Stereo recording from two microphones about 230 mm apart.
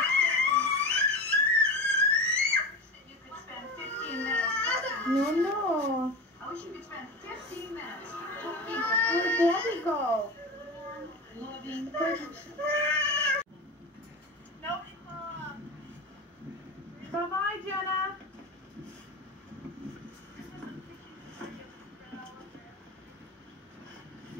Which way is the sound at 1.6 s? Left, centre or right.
Centre.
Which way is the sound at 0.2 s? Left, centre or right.
Centre.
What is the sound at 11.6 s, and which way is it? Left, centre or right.
Speech, centre.